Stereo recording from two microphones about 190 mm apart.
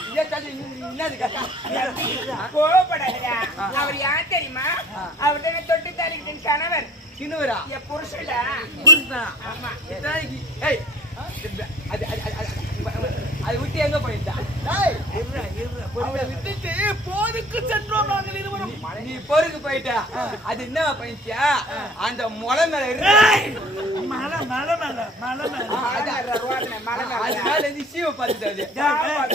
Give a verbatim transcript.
கோவப்படாதடா. அவர் யார் தெரியுமா? அவர் தான் தொட்டு தாரிக்கிட்ட கணவர். கிணவரா? என் புருஷடா. புருஷன். ஆமா. ஏய் அது அது விட்டு எங்க போயிட்டா? விட்டுட்டு போருக்கு சென்றோம் நாங்கள் இருவரும். நீ போருக்கு போயிட்டா அது என்ன பண்ணிச்சா? அந்த மலை மேல மலை மலை மேல மலை மேல மலை மேல சீவ பார்த்துட்டு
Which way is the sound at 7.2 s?
5° left (ahead or behind).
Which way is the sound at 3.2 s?
15° left (ahead or behind).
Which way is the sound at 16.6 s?
10° right (ahead or behind).